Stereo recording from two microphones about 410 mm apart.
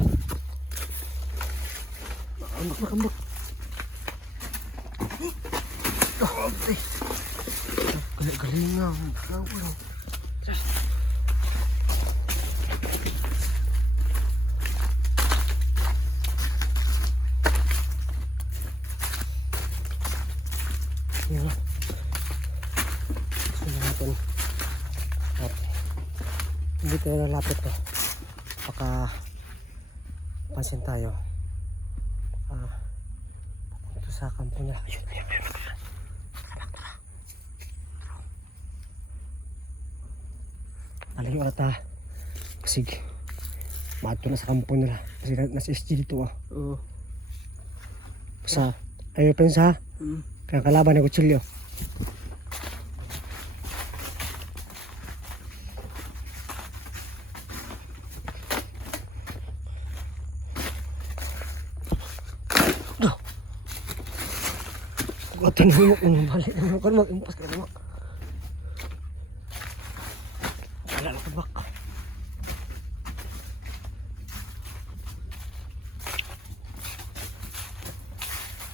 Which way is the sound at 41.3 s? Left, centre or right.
Right.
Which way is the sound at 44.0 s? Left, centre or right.
Right.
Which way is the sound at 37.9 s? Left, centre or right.
Centre.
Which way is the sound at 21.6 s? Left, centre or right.
Centre.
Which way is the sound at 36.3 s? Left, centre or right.
Centre.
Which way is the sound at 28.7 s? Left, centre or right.
Centre.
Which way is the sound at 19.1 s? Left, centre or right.
Centre.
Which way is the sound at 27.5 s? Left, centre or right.
Centre.